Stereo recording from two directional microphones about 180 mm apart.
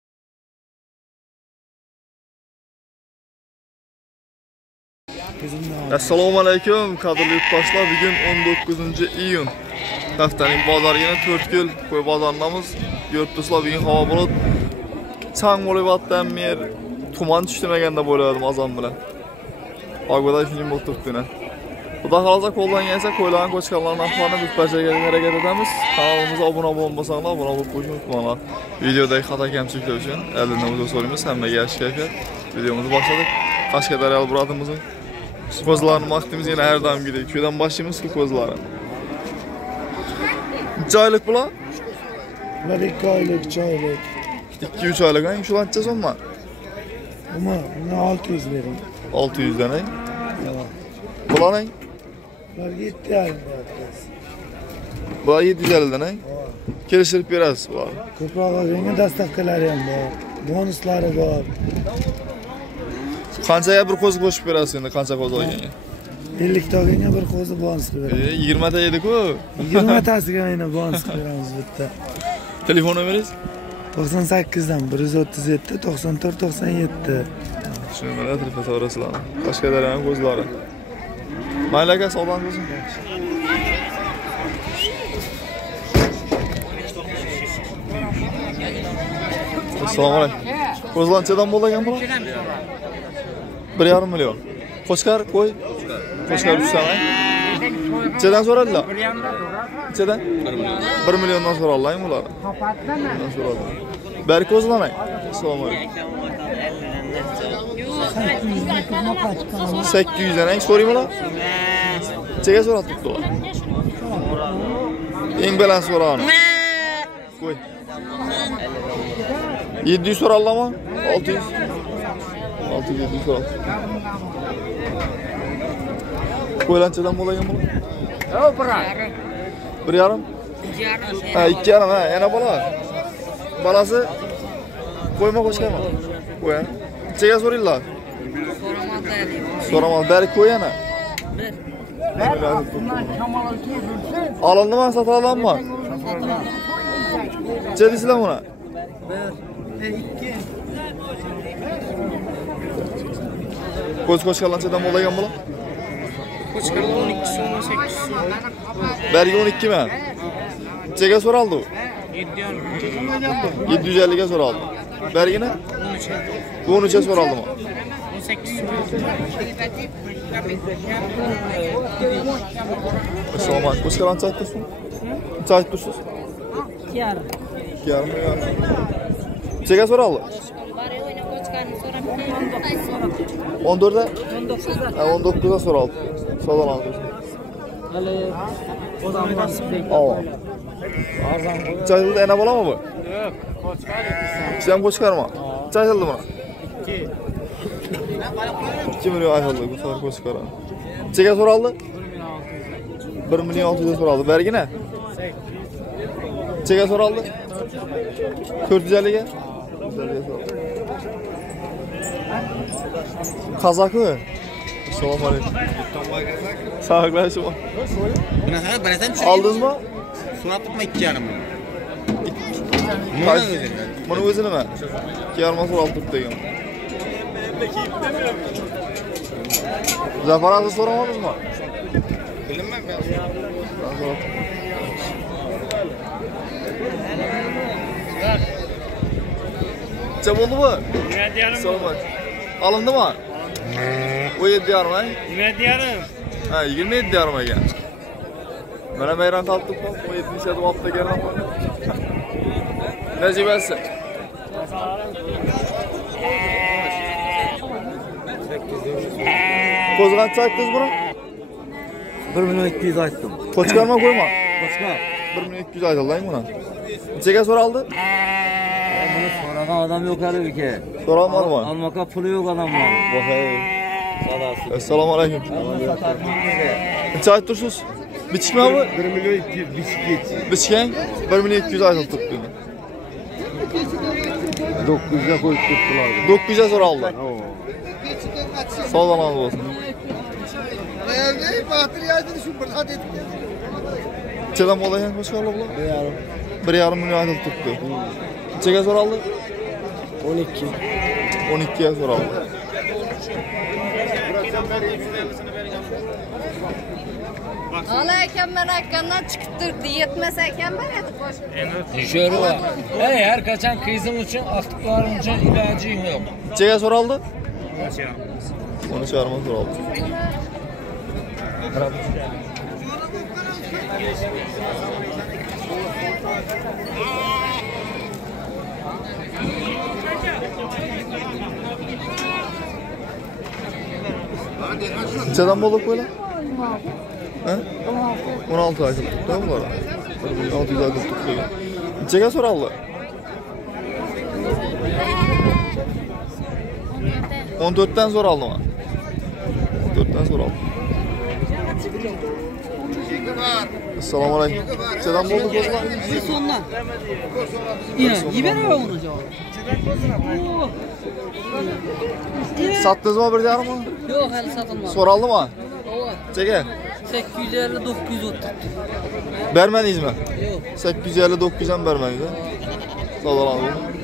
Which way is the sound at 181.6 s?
65° right (ahead or behind).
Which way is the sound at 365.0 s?
25° right (ahead or behind).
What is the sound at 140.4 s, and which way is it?
Speech, 20° right (ahead or behind).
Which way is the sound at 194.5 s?
Centre (ahead or behind).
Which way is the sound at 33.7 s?
Centre (ahead or behind).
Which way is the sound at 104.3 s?
10° right (ahead or behind).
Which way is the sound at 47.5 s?
30° left (ahead or behind).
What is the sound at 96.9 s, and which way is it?
Livestock, 50° right (ahead or behind).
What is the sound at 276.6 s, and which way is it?
Sheep, 30° left (ahead or behind).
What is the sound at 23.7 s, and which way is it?
A man's voice, 5° right (ahead or behind).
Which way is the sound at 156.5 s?
60° right (ahead or behind).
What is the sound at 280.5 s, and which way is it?
Speech, centre (ahead or behind).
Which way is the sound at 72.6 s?
40° right (ahead or behind).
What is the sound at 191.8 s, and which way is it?
A man's voice, 15° right (ahead or behind).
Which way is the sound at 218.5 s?
70° right (ahead or behind).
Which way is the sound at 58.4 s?
35° left (ahead or behind).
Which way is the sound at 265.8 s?
5° right (ahead or behind).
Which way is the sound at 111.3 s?
15° left (ahead or behind).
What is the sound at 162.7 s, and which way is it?
Speech, 55° right (ahead or behind).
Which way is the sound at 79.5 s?
15° right (ahead or behind).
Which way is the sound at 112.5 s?
Centre (ahead or behind).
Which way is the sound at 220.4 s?
65° right (ahead or behind).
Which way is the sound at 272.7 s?
20° right (ahead or behind).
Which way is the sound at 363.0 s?
25° right (ahead or behind).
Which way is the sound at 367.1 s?
35° right (ahead or behind).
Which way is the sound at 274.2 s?
15° right (ahead or behind).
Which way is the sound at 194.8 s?
15° right (ahead or behind).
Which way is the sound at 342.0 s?
10° left (ahead or behind).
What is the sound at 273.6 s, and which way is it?
Sheep, 35° right (ahead or behind).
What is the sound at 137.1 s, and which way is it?
Speech, centre (ahead or behind).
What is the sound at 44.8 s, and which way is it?
A man's voice, 10° right (ahead or behind).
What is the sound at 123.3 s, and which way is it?
Speech, 15° left (ahead or behind).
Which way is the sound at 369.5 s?
10° right (ahead or behind).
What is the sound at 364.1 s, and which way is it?
Speech, 60° right (ahead or behind).